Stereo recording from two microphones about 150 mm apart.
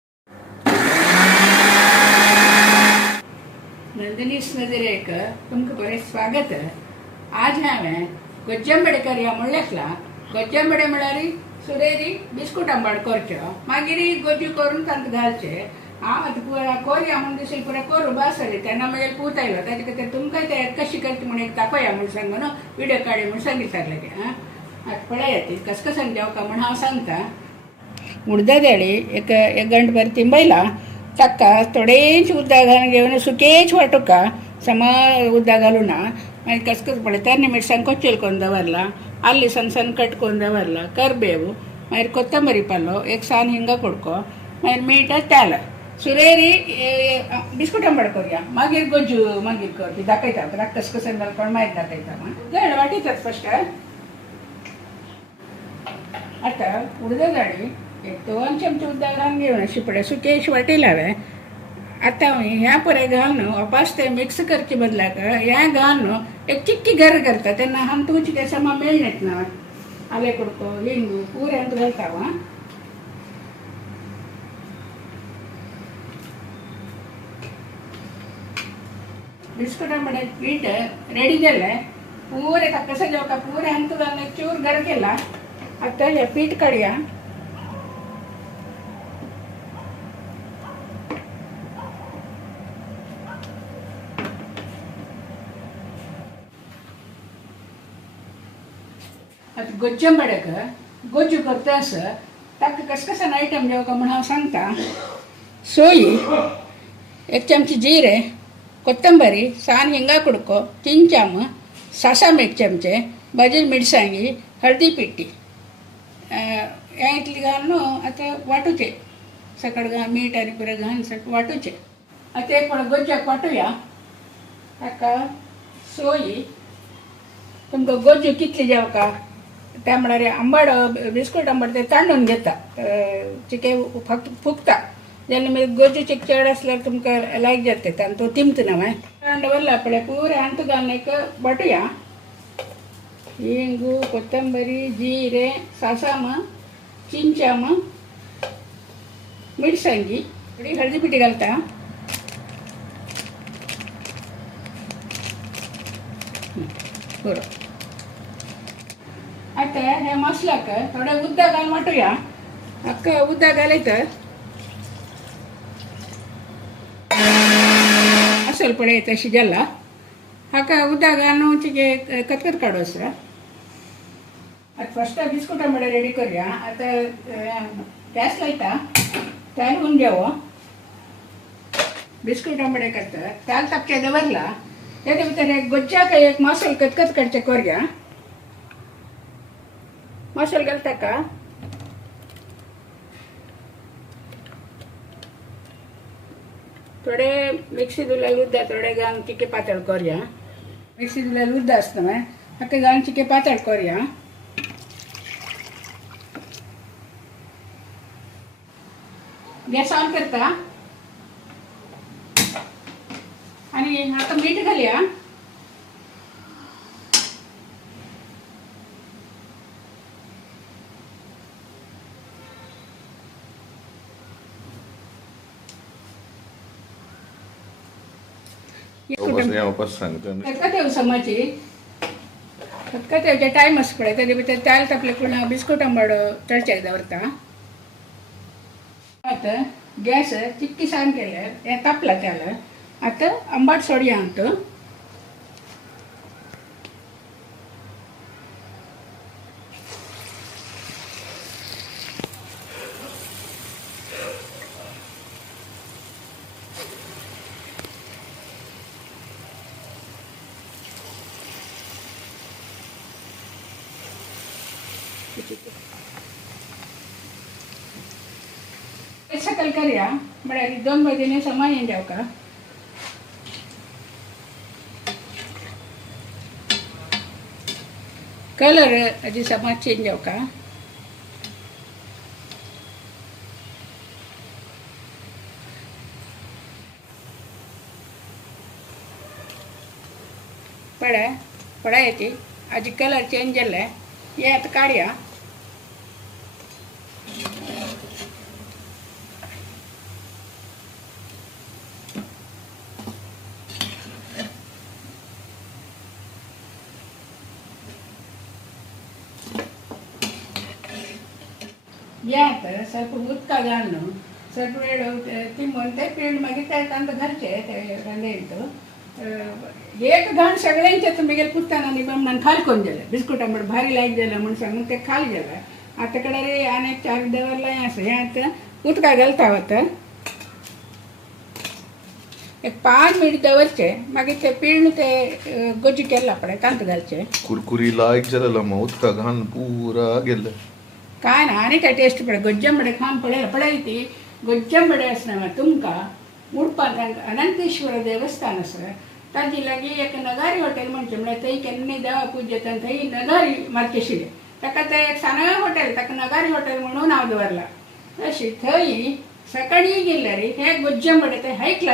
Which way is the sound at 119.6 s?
90° right.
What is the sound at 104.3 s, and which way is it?
Speech, 50° right (ahead or behind).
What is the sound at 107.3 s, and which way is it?
A woman's voice, 90° right.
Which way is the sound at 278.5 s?
90° right.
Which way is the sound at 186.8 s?
35° left (ahead or behind).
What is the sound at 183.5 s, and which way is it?
A woman's voice, 5° right (ahead or behind).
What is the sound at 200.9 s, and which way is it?
A woman's voice, 65° left (ahead or behind).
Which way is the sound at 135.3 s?
80° right.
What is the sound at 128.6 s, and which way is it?
A woman's voice, 65° right (ahead or behind).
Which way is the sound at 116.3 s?
90° right.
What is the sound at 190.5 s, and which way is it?
Speech, 10° right (ahead or behind).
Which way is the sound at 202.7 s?
65° left (ahead or behind).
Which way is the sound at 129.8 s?
80° right.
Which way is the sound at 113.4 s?
90° right.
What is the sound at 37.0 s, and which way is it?
A woman's voice, 50° right (ahead or behind).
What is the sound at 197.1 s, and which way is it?
Speech, 15° right (ahead or behind).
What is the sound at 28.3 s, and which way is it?
A woman's voice, 70° right (ahead or behind).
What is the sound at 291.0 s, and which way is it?
A woman's voice, 90° right.